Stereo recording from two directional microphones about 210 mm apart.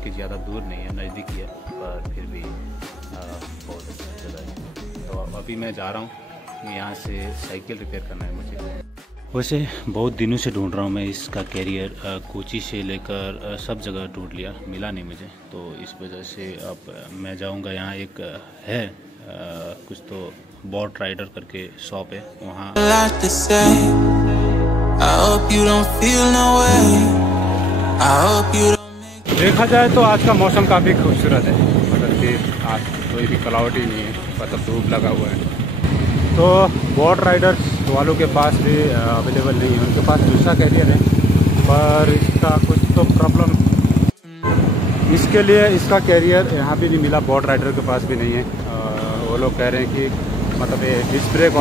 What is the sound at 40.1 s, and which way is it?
Speech, 20° left (ahead or behind).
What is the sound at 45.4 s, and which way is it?
Speech, 10° left (ahead or behind).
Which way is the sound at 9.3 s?
5° left (ahead or behind).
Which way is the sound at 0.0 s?
15° left (ahead or behind).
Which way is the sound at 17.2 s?
5° left (ahead or behind).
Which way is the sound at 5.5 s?
15° left (ahead or behind).